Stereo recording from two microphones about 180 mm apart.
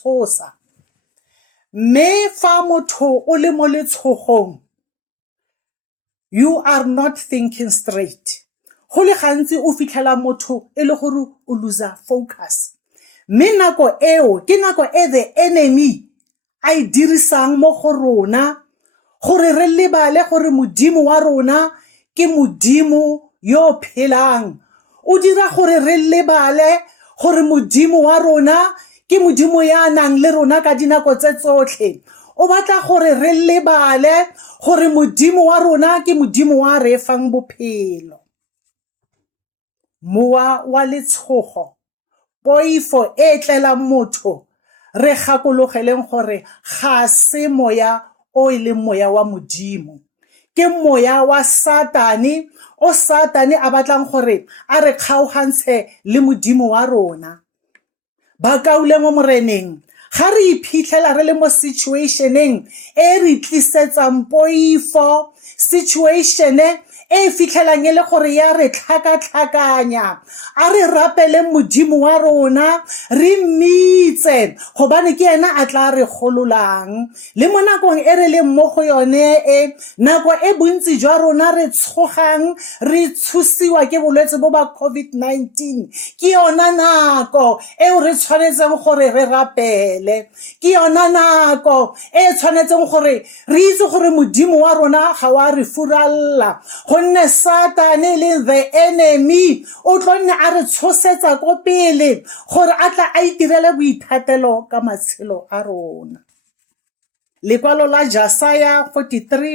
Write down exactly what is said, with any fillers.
tshosa. Mme fa motho o le mo letshogong, you are not thinking straight. Go le gantsi o fitlhela motho e le gore o loser focus. Mme nako eo ke nako e the enemy a e dirisang mo go rona gore re lebale gore modimo wa rona ke modimo yo phelang. O dira gore re lebale gore modimo wa rona ke modimo ya nang le rona ka dinako tse tsotlhe. O batla gore re lebale gore modimo wa rona ke modimo wa re fang bophelo. Mowa wa letshogo, poifo e tlela motho, re gakologeleng gore ga se moya o ile moya wa modimo. Ke moya wa Satane, o Satane a batlang gore a re kgaogantshe le modimo wa rona. Ba kaule mo moreneng, ga re iphitlhela re le mo situationeng e re tlisetsang poifo, situation e fitlhelang e le gore ya re tlhaka-tlhakanya. A re rapele modimo wa rona, re mmitse gobane ke yena a tla re gololang. Le mo nakong e re le mo go yone e, nako e bontsi jwa rona re tshogang, re tshusiwa ke bolwetse bo ba COVID nineteen. Ke yona nako e re tshwanetseng gore re rapele. Ke yona nako e tshwanetseng gore re itse gore modimo wa rona ga wa re furalla. Gonne Satane le the enemy o tlone a re tshosetsa ko pele gore a tla a itirele boithatelo ka matshelo a rona. Lekwalo la Jesaja forty-three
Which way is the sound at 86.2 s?
55° left (ahead or behind).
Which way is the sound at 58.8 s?
35° left (ahead or behind).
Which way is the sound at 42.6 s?
35° left (ahead or behind).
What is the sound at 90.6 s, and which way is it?
Speech, 35° left (ahead or behind).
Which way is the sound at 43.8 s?
35° left (ahead or behind).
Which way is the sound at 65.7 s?
35° left (ahead or behind).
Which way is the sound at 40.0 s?
45° left (ahead or behind).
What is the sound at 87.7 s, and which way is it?
Speech, 50° left (ahead or behind).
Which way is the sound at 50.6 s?
40° left (ahead or behind).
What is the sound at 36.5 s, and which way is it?
Speech, 55° left (ahead or behind).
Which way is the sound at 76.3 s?
50° left (ahead or behind).